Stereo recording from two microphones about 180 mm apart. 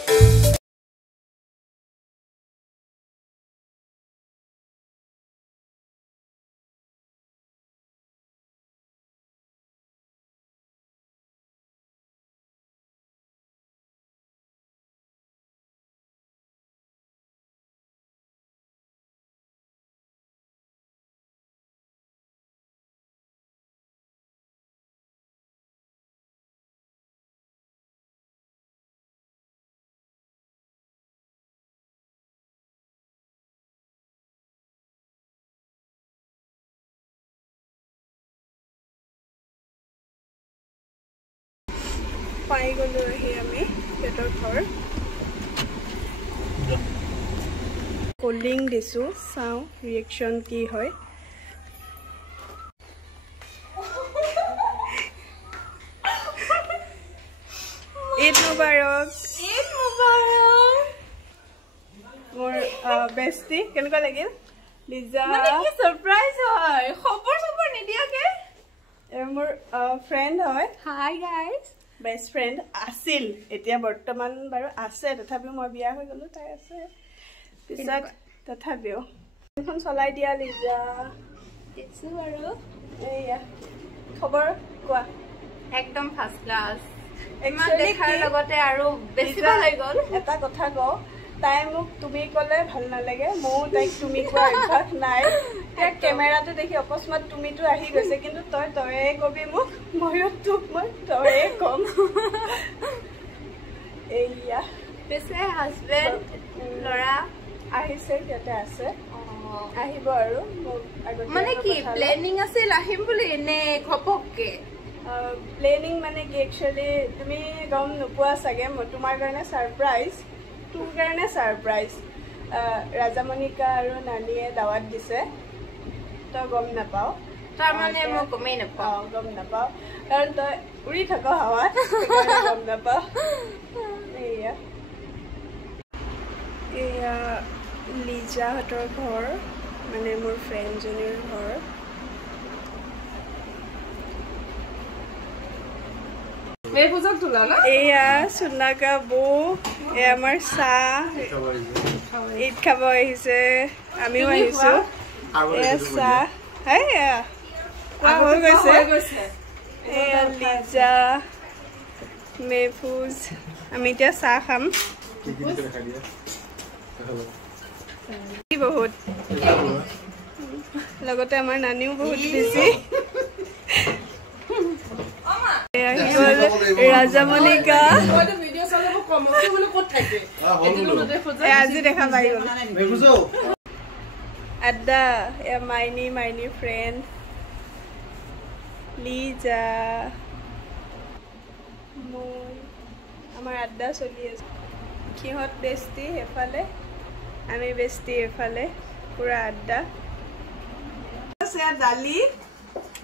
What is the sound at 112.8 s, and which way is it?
A woman's voice, 15° left (ahead or behind).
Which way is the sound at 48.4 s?
40° right (ahead or behind).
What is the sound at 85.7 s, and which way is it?
A woman's voice, 10° left (ahead or behind).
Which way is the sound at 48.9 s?
25° right (ahead or behind).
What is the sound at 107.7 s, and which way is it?
A woman's voice, 10° right (ahead or behind).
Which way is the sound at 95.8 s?
10° right (ahead or behind).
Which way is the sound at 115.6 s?
10° right (ahead or behind).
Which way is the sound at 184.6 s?
5° left (ahead or behind).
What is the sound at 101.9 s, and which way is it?
A woman's voice, 10° left (ahead or behind).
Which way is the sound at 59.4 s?
10° left (ahead or behind).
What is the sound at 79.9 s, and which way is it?
A woman's voice, centre (ahead or behind).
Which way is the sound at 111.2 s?
15° left (ahead or behind).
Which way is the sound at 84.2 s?
15° right (ahead or behind).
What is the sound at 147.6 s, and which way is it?
A woman's voice, 10° left (ahead or behind).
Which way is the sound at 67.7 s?
Centre (ahead or behind).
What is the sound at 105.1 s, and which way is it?
A woman's voice, 10° left (ahead or behind).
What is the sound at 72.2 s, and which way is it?
A woman's voice, 10° right (ahead or behind).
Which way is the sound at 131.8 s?
15° left (ahead or behind).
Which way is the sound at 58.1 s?
Centre (ahead or behind).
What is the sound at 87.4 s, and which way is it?
A woman's voice, 10° right (ahead or behind).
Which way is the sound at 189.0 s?
5° left (ahead or behind).